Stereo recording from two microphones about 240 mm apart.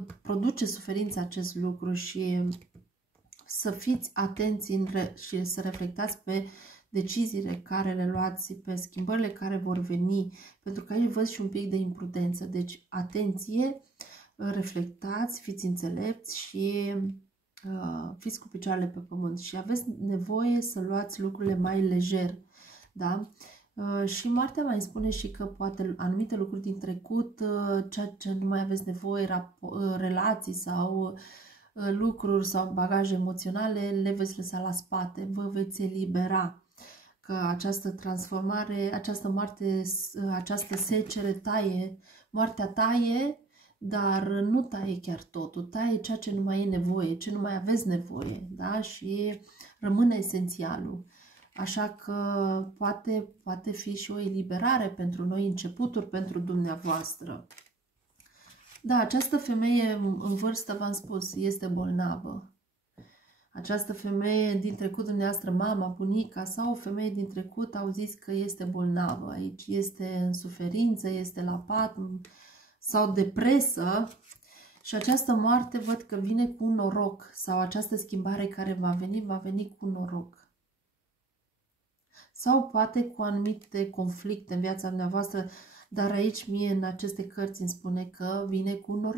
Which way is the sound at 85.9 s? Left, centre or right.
Left.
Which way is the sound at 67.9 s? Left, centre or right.
Left.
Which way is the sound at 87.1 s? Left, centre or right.
Left.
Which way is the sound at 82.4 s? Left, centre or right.
Left.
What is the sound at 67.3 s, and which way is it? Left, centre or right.
Speech, left.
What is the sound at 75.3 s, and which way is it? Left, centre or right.
Speech, left.